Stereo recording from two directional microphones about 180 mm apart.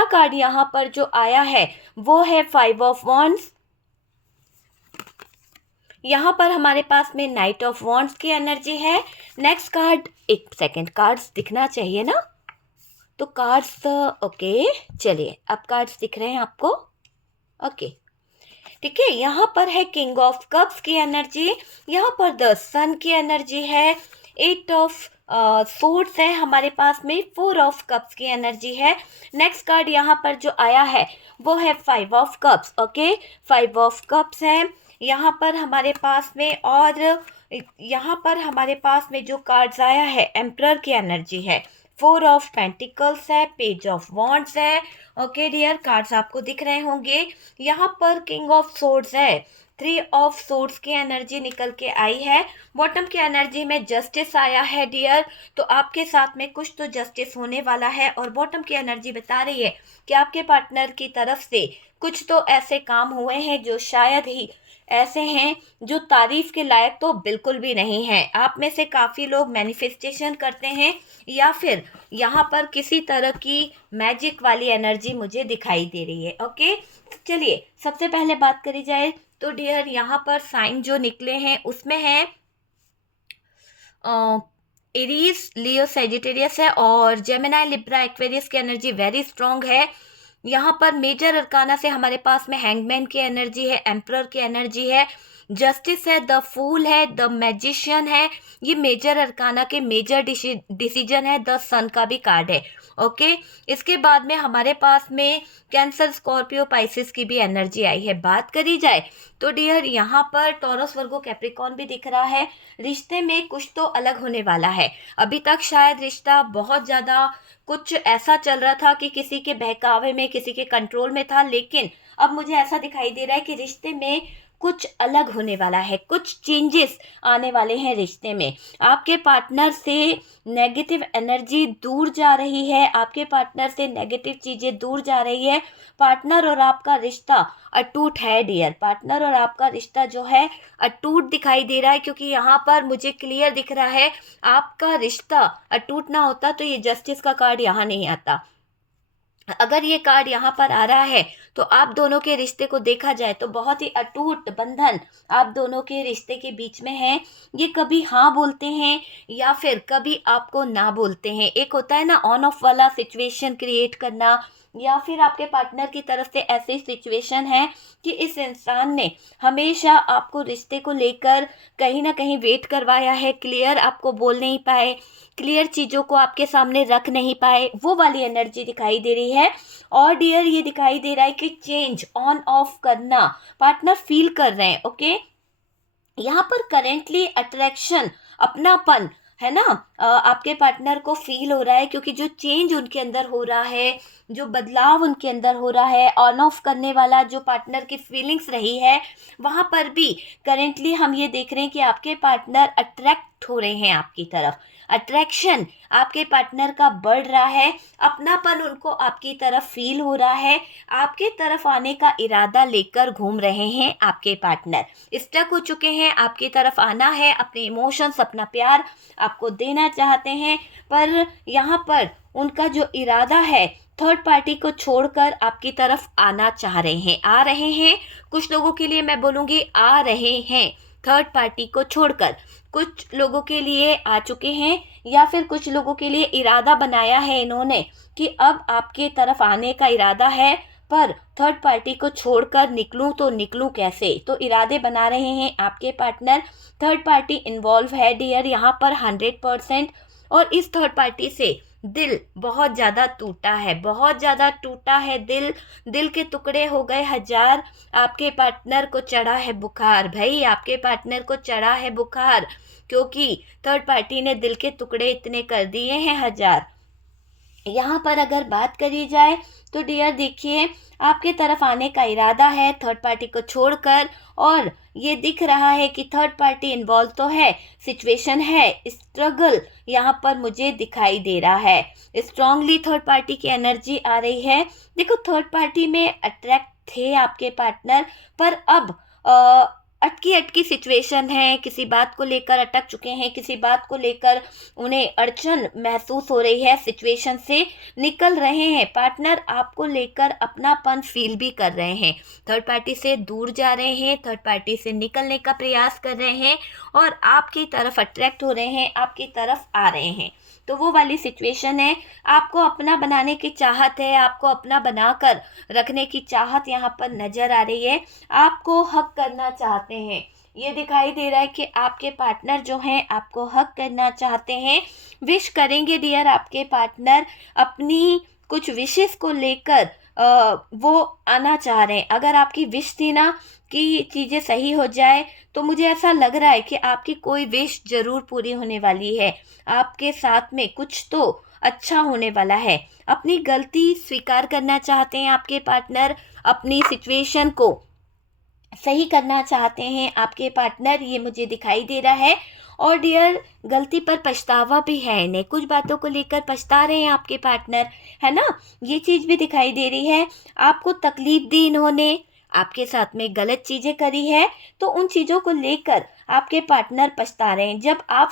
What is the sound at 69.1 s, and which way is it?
Speech, 50° left (ahead or behind).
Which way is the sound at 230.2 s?
40° left (ahead or behind).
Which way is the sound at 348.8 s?
35° left (ahead or behind).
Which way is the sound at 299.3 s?
40° left (ahead or behind).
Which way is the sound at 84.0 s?
65° left (ahead or behind).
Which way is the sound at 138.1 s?
40° left (ahead or behind).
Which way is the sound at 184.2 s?
35° left (ahead or behind).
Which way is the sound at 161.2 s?
45° left (ahead or behind).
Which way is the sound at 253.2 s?
45° left (ahead or behind).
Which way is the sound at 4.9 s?
50° left (ahead or behind).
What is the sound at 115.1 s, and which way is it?
Speech, 45° left (ahead or behind).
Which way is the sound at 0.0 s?
35° left (ahead or behind).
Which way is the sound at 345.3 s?
40° left (ahead or behind).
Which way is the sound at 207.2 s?
35° left (ahead or behind).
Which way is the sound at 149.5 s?
45° left (ahead or behind).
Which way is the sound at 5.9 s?
35° left (ahead or behind).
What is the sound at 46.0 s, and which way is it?
A woman's voice, 50° left (ahead or behind).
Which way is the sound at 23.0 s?
40° left (ahead or behind).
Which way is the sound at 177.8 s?
25° left (ahead or behind).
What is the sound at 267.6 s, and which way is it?
A woman's voice, 30° left (ahead or behind).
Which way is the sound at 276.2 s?
35° left (ahead or behind).